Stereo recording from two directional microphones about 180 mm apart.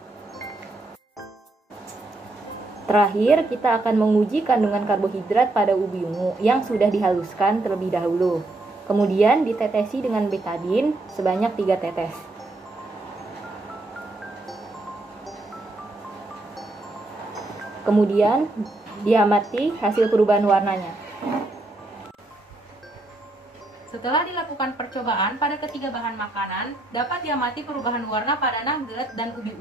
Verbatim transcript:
Terakhir, kita akan menguji kandungan karbohidrat pada ubi ungu yang sudah dihaluskan terlebih dahulu. Kemudian ditetesi dengan betadin sebanyak tiga tetes. Kemudian diamati hasil perubahan warnanya. Setelah dilakukan percobaan pada ketiga bahan makanan, dapat diamati perubahan warna pada nugget dan ubi ungu.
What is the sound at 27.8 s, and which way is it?
A woman's voice, 25° left (ahead or behind).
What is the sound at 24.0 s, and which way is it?
A woman's voice, 25° left (ahead or behind).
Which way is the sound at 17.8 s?
Centre (ahead or behind).